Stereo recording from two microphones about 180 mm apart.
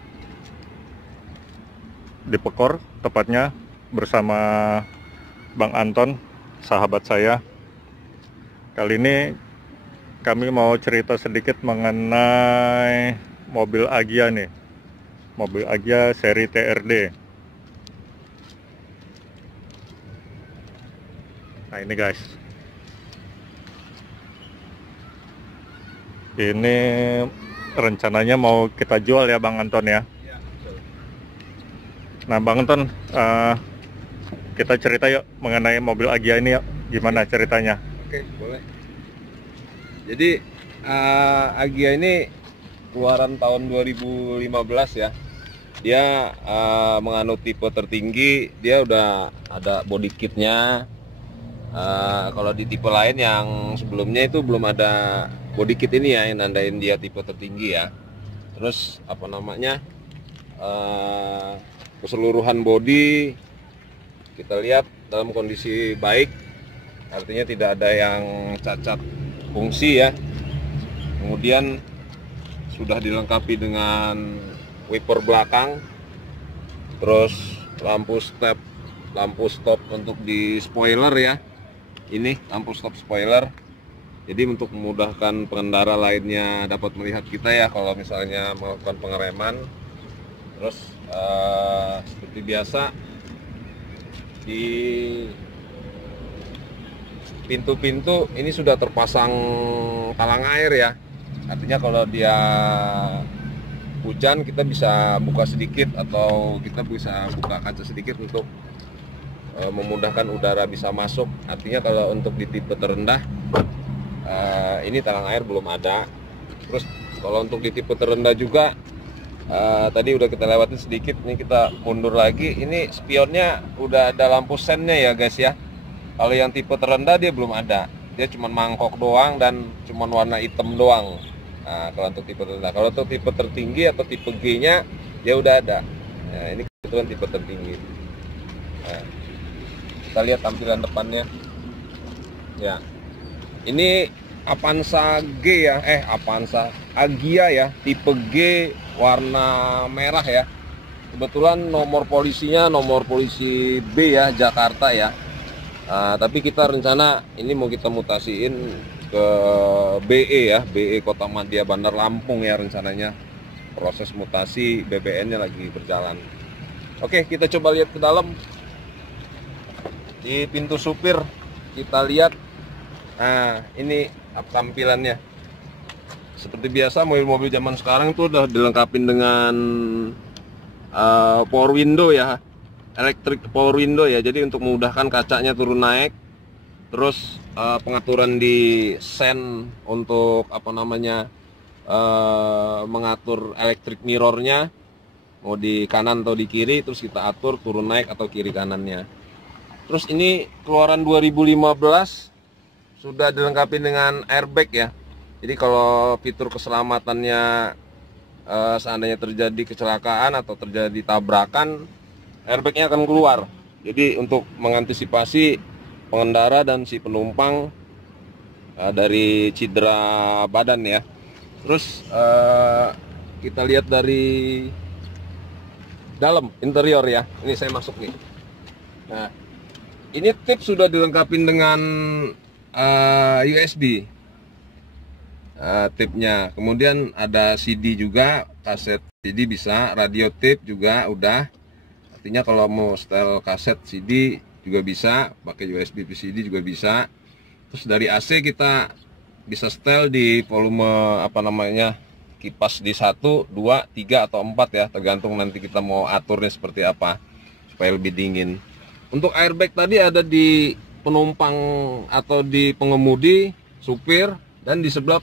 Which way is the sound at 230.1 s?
25° right (ahead or behind).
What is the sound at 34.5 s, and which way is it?
Speech, 5° right (ahead or behind).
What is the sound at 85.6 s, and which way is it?
Speech, 65° right (ahead or behind).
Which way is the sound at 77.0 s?
45° right (ahead or behind).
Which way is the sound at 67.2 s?
50° right (ahead or behind).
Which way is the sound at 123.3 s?
45° right (ahead or behind).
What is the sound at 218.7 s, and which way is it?
Speech, 50° right (ahead or behind).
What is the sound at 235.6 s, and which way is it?
Speech, 65° right (ahead or behind).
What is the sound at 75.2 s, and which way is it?
Speech, 50° right (ahead or behind).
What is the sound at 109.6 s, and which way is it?
Speech, 50° right (ahead or behind).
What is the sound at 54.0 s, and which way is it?
Speech, 55° right (ahead or behind).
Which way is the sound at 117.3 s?
35° right (ahead or behind).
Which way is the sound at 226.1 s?
40° right (ahead or behind).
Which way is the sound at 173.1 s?
50° right (ahead or behind).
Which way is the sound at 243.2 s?
60° right (ahead or behind).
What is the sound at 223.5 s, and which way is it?
Speech, 45° right (ahead or behind).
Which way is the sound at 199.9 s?
30° right (ahead or behind).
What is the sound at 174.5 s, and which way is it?
Speech, 70° right (ahead or behind).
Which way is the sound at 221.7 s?
70° right (ahead or behind).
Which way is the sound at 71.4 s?
50° right (ahead or behind).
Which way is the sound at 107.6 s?
60° right (ahead or behind).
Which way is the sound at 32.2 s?
Centre (ahead or behind).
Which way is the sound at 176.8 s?
65° right (ahead or behind).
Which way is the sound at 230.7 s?
40° right (ahead or behind).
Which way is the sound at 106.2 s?
75° right (ahead or behind).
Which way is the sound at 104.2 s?
40° right (ahead or behind).